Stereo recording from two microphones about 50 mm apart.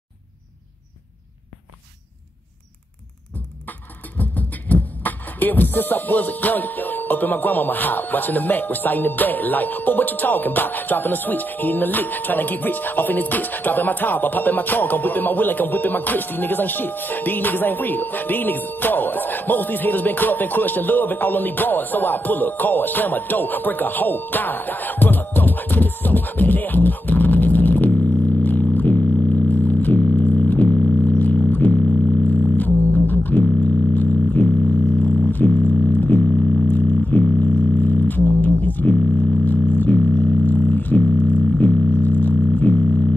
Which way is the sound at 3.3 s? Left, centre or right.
Left.